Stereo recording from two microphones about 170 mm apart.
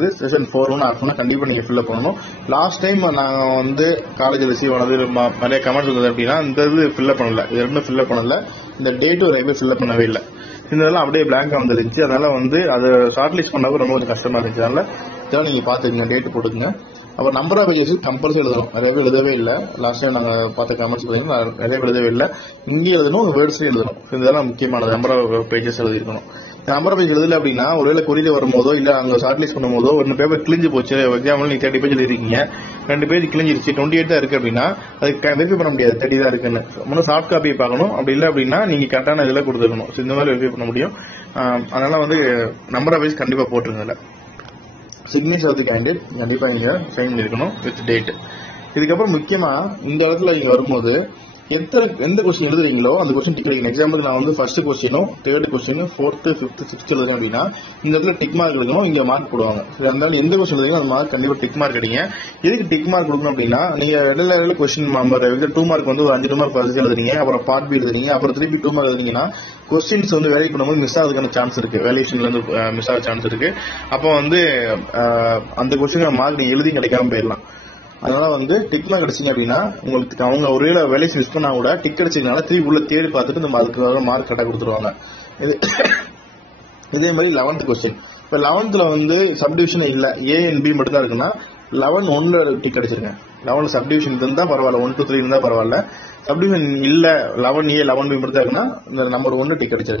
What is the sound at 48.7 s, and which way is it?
A man's voice, 15° left (ahead or behind).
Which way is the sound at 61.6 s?
15° left (ahead or behind).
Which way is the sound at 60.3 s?
25° left (ahead or behind).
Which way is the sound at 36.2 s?
10° left (ahead or behind).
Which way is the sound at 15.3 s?
25° left (ahead or behind).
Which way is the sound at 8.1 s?
20° left (ahead or behind).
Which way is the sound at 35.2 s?
20° left (ahead or behind).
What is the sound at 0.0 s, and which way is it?
A man's voice, 20° left (ahead or behind).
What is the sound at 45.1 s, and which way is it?
A man's voice, 30° left (ahead or behind).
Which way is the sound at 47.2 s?
Centre (ahead or behind).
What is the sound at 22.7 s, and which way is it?
A man's voice, 30° left (ahead or behind).